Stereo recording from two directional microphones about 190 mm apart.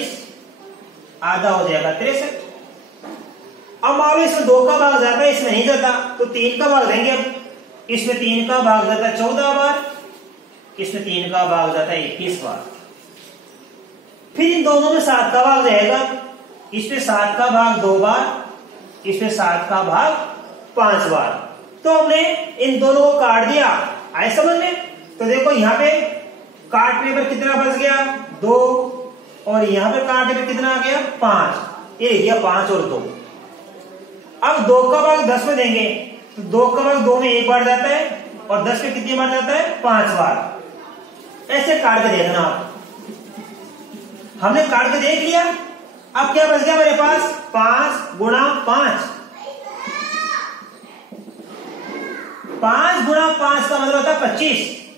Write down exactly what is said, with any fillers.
आधा हो जाएगा तिरसठ। अब मान लो इसमें दो का भाग जाता है, इसमें नहीं जाता, तो तीन का भाग देंगे। अब इसमें तीन का भाग जाता है चौदह बार, इसमें तीन का भाग जाता है इक्कीस बार। फिर इन दोनों में सात का भाग जाएगा, इसमें सात का भाग दो बार, इसमें सात का भाग पांच बार। तो हमने इन दोनों को काट दिया, आए समझ में। तो देखो यहाँ पे काटने पर कितना बच गया, दो, और यहाँ पे काटने पर कितना आ गया, पांच। ये गया पांच और दो। अब दो का भाग दस में देंगे, तो दो का भाग दो में एक बार जाता है, और दस में कितनी बार जाता है, पांच बार। ऐसे काट के देखना आप। हमने काट के देख लिया। अब क्या बच गया मेरे पास, पांच गुणा पांच। पांच गुणा पांच का मतलब होता है पच्चीस।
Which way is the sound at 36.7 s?
Centre (ahead or behind).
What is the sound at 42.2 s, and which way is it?
Speech, centre (ahead or behind).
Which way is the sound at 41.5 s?
15° right (ahead or behind).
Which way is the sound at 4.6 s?
15° right (ahead or behind).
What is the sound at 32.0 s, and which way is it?
A man's voice, 15° right (ahead or behind).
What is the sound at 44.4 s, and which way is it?
A man's voice, centre (ahead or behind).